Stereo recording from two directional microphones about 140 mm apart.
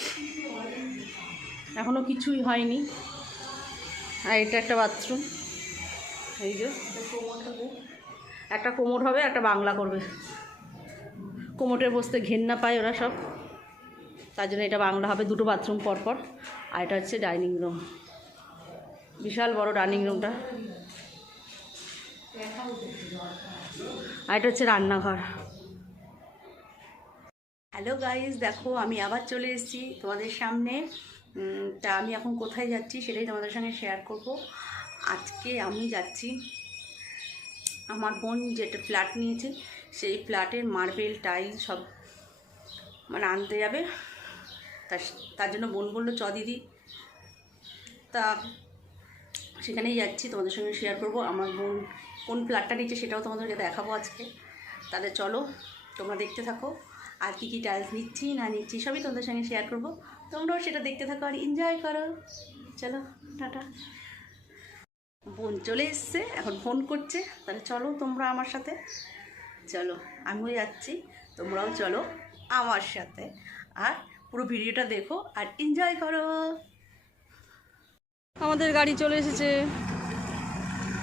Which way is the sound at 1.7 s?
5° right (ahead or behind).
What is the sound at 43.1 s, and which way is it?
Speech, 15° right (ahead or behind).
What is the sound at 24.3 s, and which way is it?
A woman's voice, 10° left (ahead or behind).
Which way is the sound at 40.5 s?
20° right (ahead or behind).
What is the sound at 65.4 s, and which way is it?
A woman's voice, 15° right (ahead or behind).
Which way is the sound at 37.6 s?
20° right (ahead or behind).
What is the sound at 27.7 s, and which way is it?
A woman's voice, 15° right (ahead or behind).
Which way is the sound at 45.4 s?
20° right (ahead or behind).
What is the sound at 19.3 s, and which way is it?
A woman's voice, 5° left (ahead or behind).